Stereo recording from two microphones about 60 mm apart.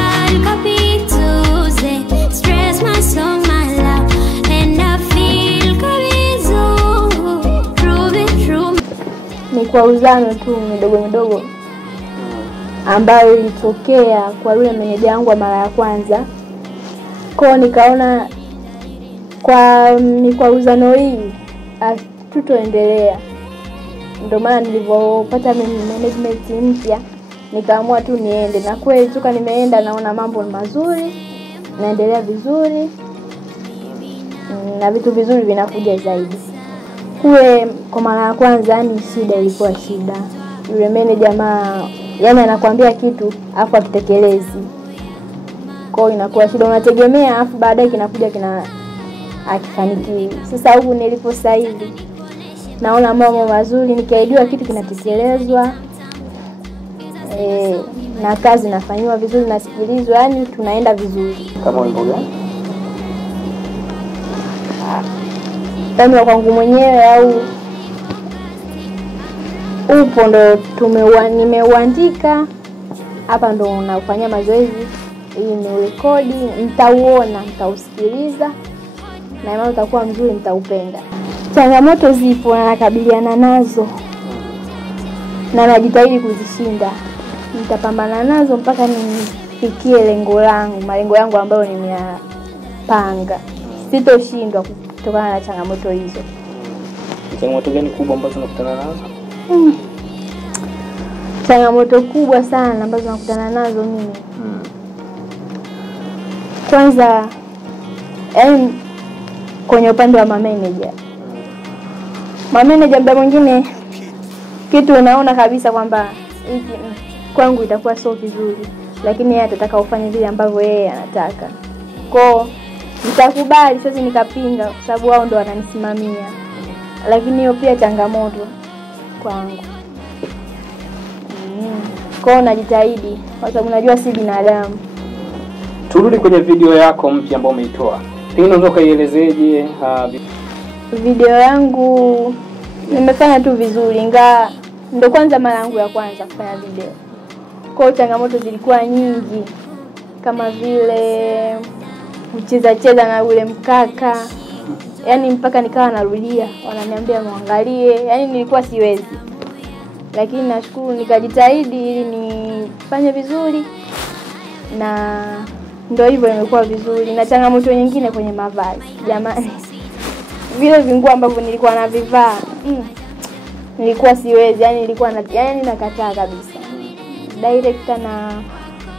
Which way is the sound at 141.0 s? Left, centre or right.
Centre.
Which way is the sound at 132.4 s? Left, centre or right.
Right.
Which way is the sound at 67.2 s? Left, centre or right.
Centre.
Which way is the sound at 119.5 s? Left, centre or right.
Centre.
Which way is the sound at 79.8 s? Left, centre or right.
Right.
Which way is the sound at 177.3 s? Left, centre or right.
Centre.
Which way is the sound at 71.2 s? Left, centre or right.
Right.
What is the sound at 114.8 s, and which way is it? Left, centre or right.
A woman's voice, right.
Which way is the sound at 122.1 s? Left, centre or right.
Centre.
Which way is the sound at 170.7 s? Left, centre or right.
Centre.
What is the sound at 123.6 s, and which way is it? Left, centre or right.
A woman's voice, right.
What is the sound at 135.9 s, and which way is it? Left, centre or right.
A man's voice, centre.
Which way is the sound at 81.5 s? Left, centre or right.
Centre.